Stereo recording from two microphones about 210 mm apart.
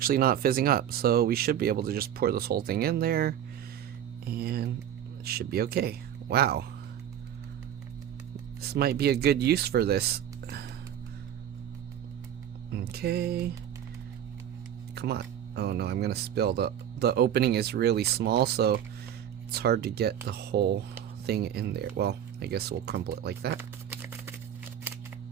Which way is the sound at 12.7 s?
50° right (ahead or behind).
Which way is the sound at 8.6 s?
50° right (ahead or behind).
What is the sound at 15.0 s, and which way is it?
Speech, 50° right (ahead or behind).